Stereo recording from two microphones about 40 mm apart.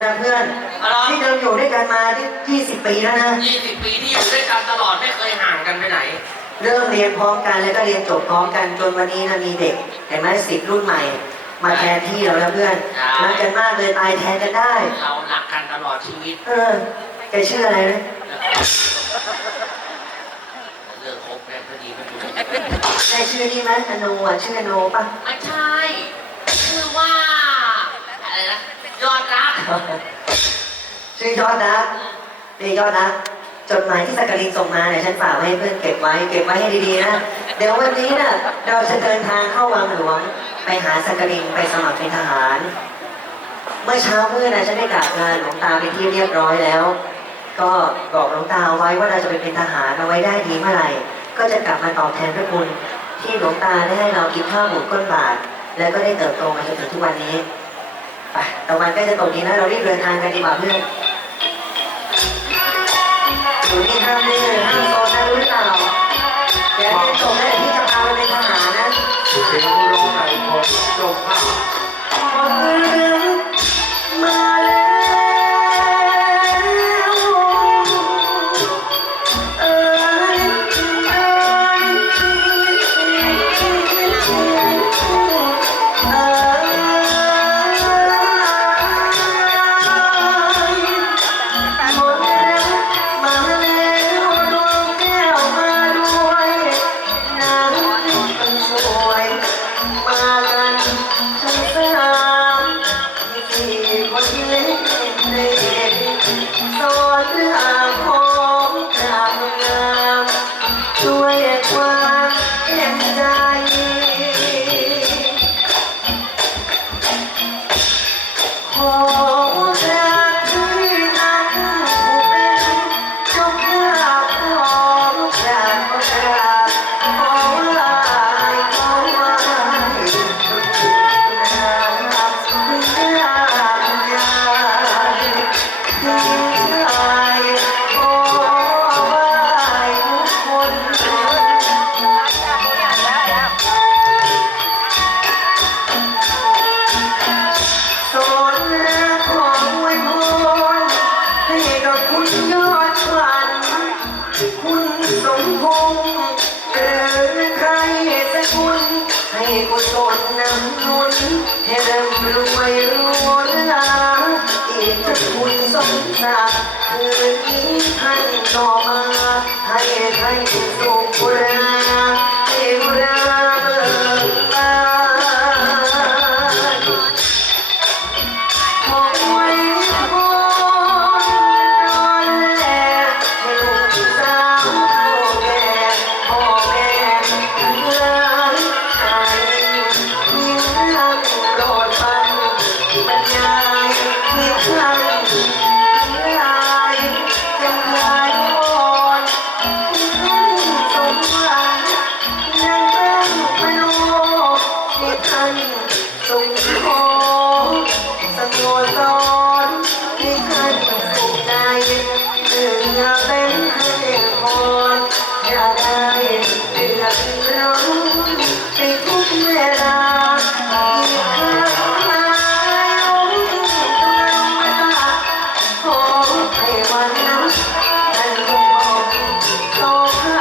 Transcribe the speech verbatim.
เพื่อนที่เราอยู่ด้วยกันมายี่สิบปีแล้วนะยี่สิบปีที่อยู่ด้วยกันตลอดไม่เคยห่างกันไปไหนเริ่มเรียนพร้อมกันแล้วก็เรียนจบพร้อมกันจนวันนี้นะมีเด็กเห็นไหมสิบรุ่นใหม่มาแทนที่เราแล้วเพื่อนรักกันมากเลยตายแทนกันได้เรารักกันตลอดชีวิตเออแกชื่ออะไรนะเลิกคบแล้วพอดีมันดูได้ชื่อนี่ไหมอโนอ่ะชื่ออโนป่ะไม่ใช่ชื่อว่าอะไรนะยอดรักชื่อยอดรักนี่ยอดรักจดหมายที่สักการินส่งมาเนี่ยฉันฝากให้เพื่อนเก็บไว้เก็บไว้ให้ดีๆนะเดี๋ยววันนี้น่ะเราจะเดินทางเข้าวังหลวงไปหาสักการินไปสมัครเป็นทหารเมื่อเช้าเมื่อนะฉันได้กราบลาหลวงตาเป็นที่เรียบร้อยแล้วก็บอกหลวงตาไว้ว่าเราจะไปเป็นทหารเอาไว้ได้ดีเมื่อไหร่ก็จะกลับมาตอบแทนพระคุณที่หลวงตาได้ให้เรากินข้าวหมูก้นบาทแล้วก็ได้เติบโตมาจนถึงทุกวันนี้ไปตะวันใกล้จะตกดินแล้วเรารีบเดินทางกันดีกว่าเพื่อนอยู่นี่ห้ามนี่ห้ามโซนนะรู้หรือเปล่าเดี๋ยวเรียนจบแล้วพี่จะพาไปเป็นทหารนะเสียงร้องไห้คนจบผ้ามาแล้ว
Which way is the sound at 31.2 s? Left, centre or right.
Left.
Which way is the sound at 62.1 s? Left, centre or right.
Left.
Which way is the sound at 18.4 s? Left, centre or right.
Left.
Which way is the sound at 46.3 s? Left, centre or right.
Left.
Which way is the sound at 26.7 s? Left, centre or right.
Left.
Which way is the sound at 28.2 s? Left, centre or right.
Left.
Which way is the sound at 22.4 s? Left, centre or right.
Left.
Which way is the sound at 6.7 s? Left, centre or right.
Left.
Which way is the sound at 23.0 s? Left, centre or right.
Left.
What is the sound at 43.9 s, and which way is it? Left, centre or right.
A woman's voice, left.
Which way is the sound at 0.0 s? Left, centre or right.
Left.